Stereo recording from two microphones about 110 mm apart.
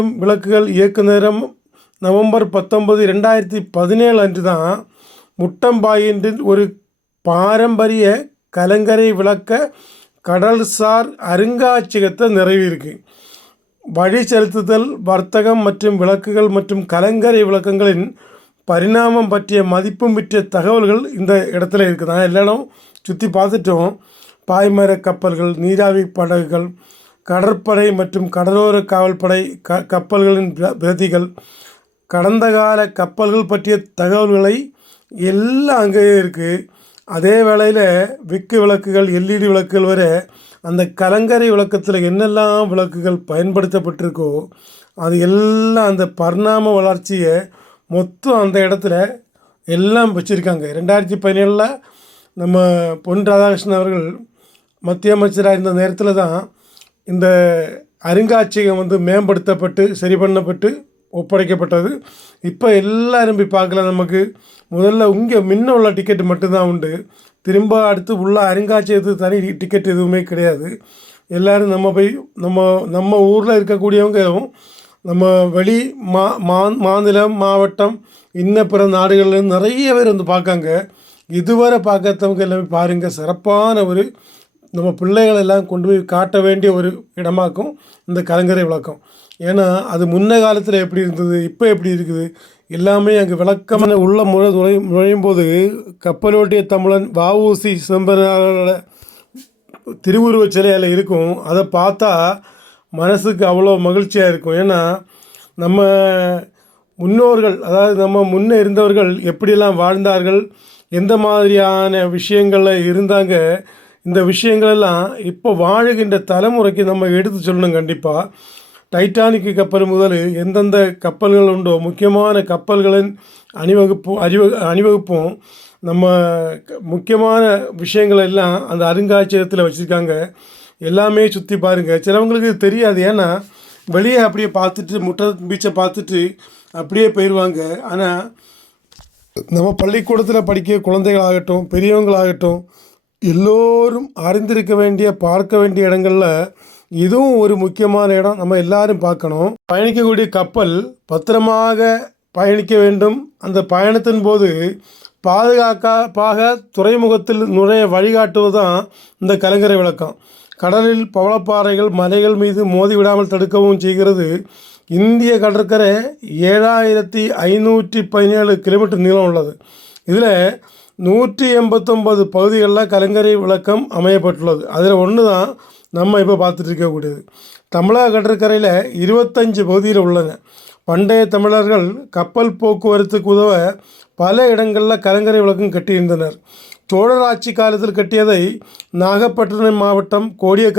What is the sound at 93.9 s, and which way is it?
A man's voice, 55° left (ahead or behind).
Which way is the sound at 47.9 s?
15° left (ahead or behind).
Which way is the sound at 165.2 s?
25° left (ahead or behind).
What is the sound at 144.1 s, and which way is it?
Speech, 60° left (ahead or behind).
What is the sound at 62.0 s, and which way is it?
Speech, centre (ahead or behind).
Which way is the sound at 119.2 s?
15° left (ahead or behind).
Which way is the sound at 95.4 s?
50° left (ahead or behind).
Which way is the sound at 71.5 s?
10° left (ahead or behind).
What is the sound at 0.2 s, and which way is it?
Speech, 15° left (ahead or behind).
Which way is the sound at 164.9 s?
10° left (ahead or behind).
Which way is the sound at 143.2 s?
70° left (ahead or behind).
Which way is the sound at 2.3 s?
15° left (ahead or behind).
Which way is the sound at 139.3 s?
90° left.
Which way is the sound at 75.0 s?
5° right (ahead or behind).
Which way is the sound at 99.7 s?
25° left (ahead or behind).